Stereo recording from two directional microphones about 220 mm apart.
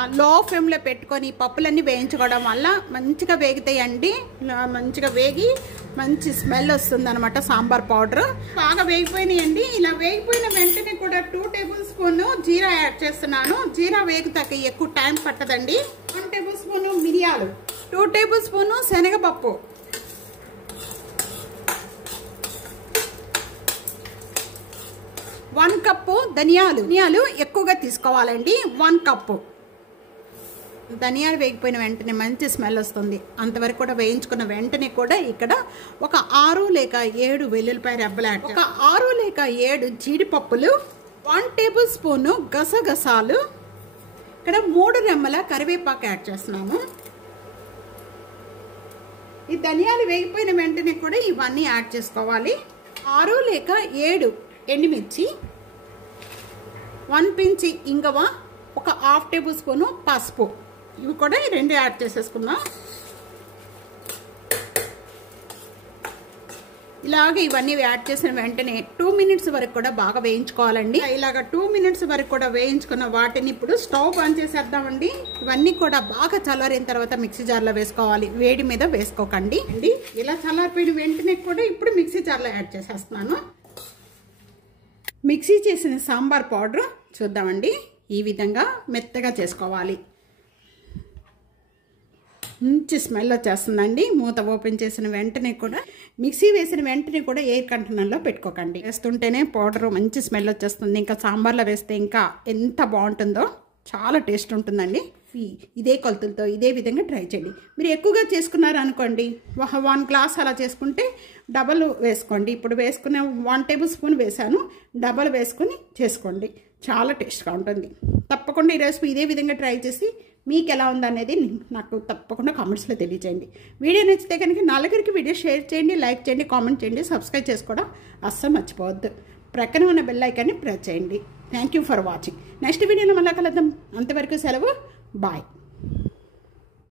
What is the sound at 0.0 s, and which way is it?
A woman's voice, 50° right (ahead or behind).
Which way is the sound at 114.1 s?
35° right (ahead or behind).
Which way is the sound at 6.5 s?
45° right (ahead or behind).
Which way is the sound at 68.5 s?
40° right (ahead or behind).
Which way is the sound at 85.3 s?
35° right (ahead or behind).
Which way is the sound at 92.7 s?
40° right (ahead or behind).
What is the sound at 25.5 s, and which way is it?
A woman's voice, 50° right (ahead or behind).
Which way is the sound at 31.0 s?
40° right (ahead or behind).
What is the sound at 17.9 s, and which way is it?
A woman's voice, 50° right (ahead or behind).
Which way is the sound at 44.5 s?
50° right (ahead or behind).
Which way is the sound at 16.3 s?
30° right (ahead or behind).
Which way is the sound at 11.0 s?
40° right (ahead or behind).